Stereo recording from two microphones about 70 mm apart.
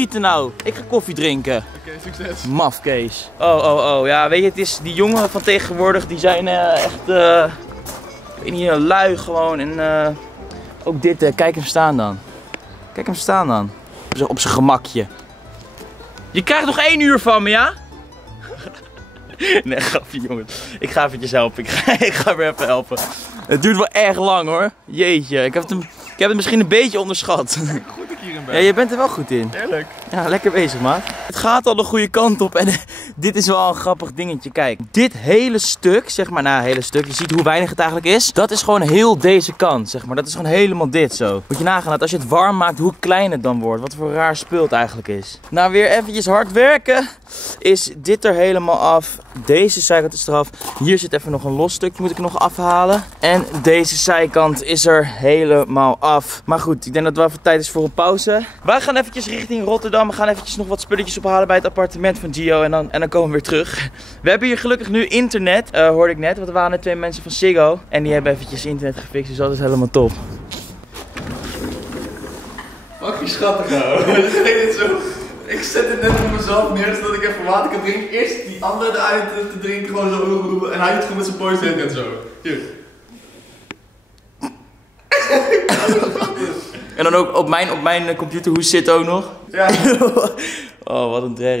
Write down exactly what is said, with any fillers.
Gieten nou, ik ga koffie drinken. Oké, okay, succes. Mafkees. Oh, oh, oh. Ja, weet je, het is die jongeren van tegenwoordig, die zijn uh, echt, uh, ik weet niet, lui gewoon. En uh, ook dit, uh, kijk hem staan dan. Kijk hem staan dan. Op zijn gemakje. Je krijgt nog één uur van me, ja? Nee, grapje jongens. Ik ga eventjes helpen. Ik ga, ik ga weer even helpen. Het duurt wel erg lang hoor. Jeetje, ik heb het, ik heb het misschien een beetje onderschat. Goed ik hierin ben. Ja, je bent er wel goed in. Eerlijk. Ja, lekker bezig maat. Het gaat al de goede kant op en dit is wel een grappig dingetje. Kijk, dit hele stuk, zeg maar, nou hele stuk, je ziet hoe weinig het eigenlijk is. Dat is gewoon heel deze kant, zeg maar. Dat is gewoon helemaal dit zo. Moet je nagaan dat als je het warm maakt, hoe klein het dan wordt. Wat voor raar spul het eigenlijk is. Nou, weer eventjes hard werken. Is dit er helemaal af. Deze zijkant is eraf. Hier zit even nog een los stukje, moet ik nog afhalen. En deze zijkant is er helemaal af. Maar goed, ik denk dat het wel even tijd is voor een pauze. Wij gaan eventjes richting Rotterdam. We gaan eventjes nog wat spulletjes ophalen bij het appartement van Gio. En dan, en dan komen we weer terug. We hebben hier gelukkig nu internet, uh, hoorde ik net. Want er waren net twee mensen van Ziggo. En die hebben eventjes internet gefixt, dus dat is helemaal top. Fucking schattig nou. Je deed het zo. Ik zet het net op mezelf neer, zodat ik even water kan drinken. Eerst die andere eruit te drinken, gewoon zo. En hij doet gewoon met zijn boys en zo. Hier. En dan ook op mijn, op mijn computer, hoe zit ook nog? Ja. Oh, wat een drang.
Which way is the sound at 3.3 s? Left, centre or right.
Centre.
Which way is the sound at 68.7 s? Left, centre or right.
Centre.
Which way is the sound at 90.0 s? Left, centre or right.
Left.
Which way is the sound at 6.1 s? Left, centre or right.
Centre.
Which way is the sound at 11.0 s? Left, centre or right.
Right.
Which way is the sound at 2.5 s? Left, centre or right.
Right.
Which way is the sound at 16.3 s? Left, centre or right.
Centre.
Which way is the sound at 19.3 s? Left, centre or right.
Centre.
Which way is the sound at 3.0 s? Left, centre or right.
Right.